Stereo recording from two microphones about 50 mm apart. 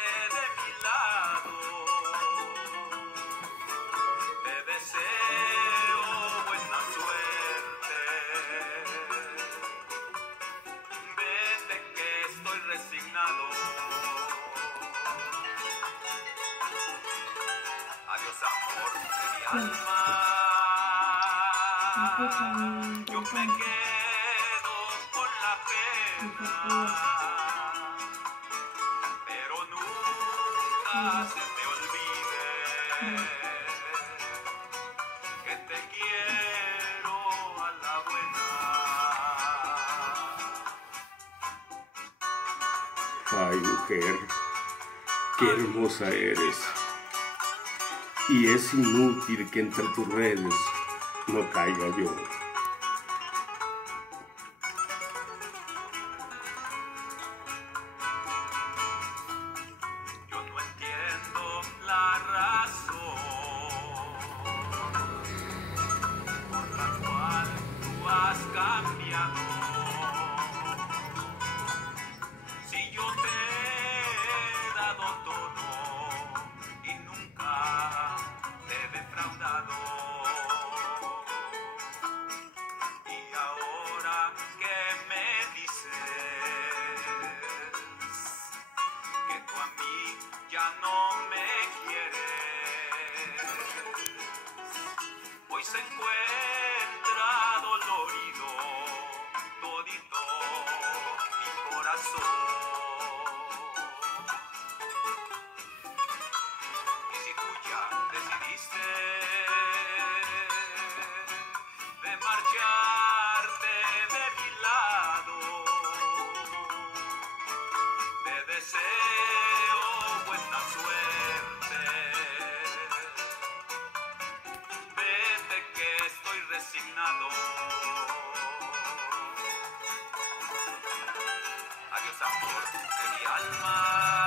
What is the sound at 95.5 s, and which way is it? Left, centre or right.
Music, left.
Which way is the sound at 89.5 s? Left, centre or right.
Left.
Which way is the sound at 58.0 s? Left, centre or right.
Left.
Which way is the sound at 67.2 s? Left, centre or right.
Left.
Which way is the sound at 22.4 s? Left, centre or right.
Left.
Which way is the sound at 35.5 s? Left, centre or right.
Left.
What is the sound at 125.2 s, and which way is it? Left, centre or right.
Music, centre.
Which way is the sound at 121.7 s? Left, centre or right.
Centre.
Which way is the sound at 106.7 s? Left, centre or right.
Left.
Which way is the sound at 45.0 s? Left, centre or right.
Centre.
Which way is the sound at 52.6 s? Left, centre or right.
Left.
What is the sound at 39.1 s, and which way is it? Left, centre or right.
Music, left.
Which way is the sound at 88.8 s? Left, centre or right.
Left.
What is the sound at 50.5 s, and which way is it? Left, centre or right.
Speech, centre.